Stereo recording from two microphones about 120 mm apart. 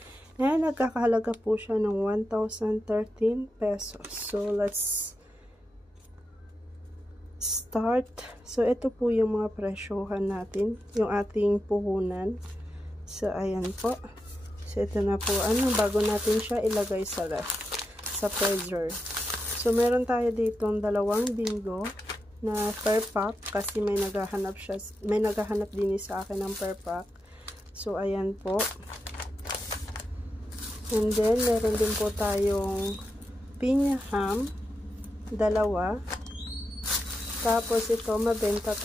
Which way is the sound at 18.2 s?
20° right (ahead or behind).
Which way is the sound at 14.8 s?
20° right (ahead or behind).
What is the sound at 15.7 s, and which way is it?
Speech, centre (ahead or behind).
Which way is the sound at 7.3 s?
5° right (ahead or behind).